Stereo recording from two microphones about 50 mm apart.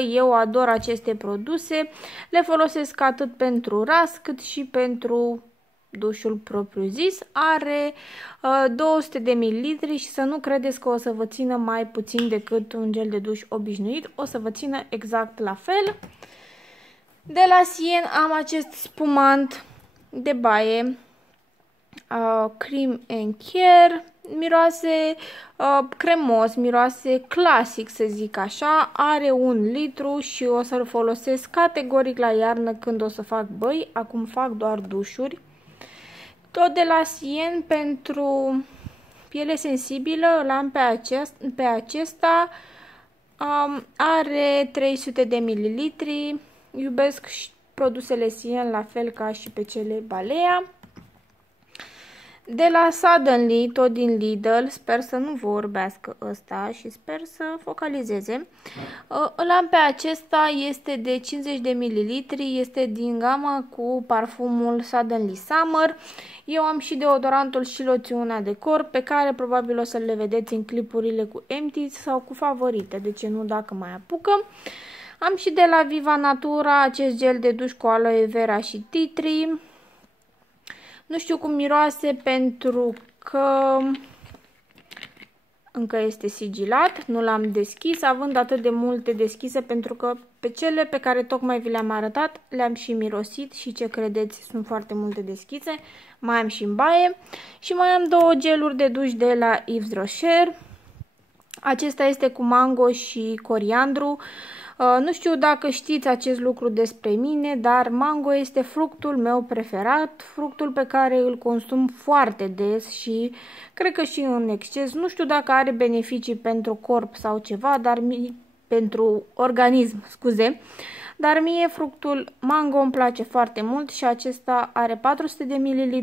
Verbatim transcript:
Eu ador aceste produse, le folosesc atât pentru ras cât și pentru dușul propriu zis. Are uh, două sute de mililitri și să nu credeți că o să vă țină mai puțin decât un gel de duș obișnuit, o să vă țină exact la fel. De la Sien am acest spumant de baie, uh, Cream and Care, miroase uh, cremos, miroase clasic să zic așa, are un litru și o să-l folosesc categoric la iarnă când o să fac băi, acum fac doar dușuri. Tot de la Sien pentru piele sensibilă, îl am pe, acest, pe acesta, um, are trei sute de mililitri, iubesc produsele Sien la fel ca și pe cele Balea. De la Suddenly, tot din Lidl, sper să nu vorbească ăsta și sper să focalizeze. Îl am pe acesta, este de cincizeci de mililitri, este din gama cu parfumul Suddenly Summer. Eu am și deodorantul și loțiunea de corp, pe care probabil o să le vedeți în clipurile cu Empties sau cu favorite, de ce nu dacă mai apucăm. Am și de la Viva Natura acest gel de duș cu aloe vera și tea tree. Nu știu cum miroase pentru că încă este sigilat, nu l-am deschis, având atât de multe deschise, pentru că pe cele pe care tocmai vi le-am arătat le-am și mirosit și ce credeți, sunt foarte multe deschise. Mai am și în baie și mai am două geluri de duș de la Yves Rocher. Acesta este cu mango și coriandru. Uh, nu știu dacă știți acest lucru despre mine, dar mango este fructul meu preferat, fructul pe care îl consum foarte des și cred că și în exces. Nu știu dacă are beneficii pentru corp sau ceva, dar mi, pentru organism, scuze, dar mie fructul mango îmi place foarte mult și acesta are patru sute de mililitri.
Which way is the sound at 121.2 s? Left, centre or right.
Right.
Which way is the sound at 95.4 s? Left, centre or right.
Right.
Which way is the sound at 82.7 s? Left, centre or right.
Centre.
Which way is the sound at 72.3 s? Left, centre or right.
Right.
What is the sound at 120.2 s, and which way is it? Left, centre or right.
Speech, right.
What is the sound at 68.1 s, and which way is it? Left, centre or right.
A woman's voice, centre.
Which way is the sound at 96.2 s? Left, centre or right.
Centre.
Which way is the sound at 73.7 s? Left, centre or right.
Right.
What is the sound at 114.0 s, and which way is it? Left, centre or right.
Speech, right.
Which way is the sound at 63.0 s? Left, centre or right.
Centre.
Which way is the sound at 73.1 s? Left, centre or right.
Right.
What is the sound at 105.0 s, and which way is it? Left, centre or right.
Speech, right.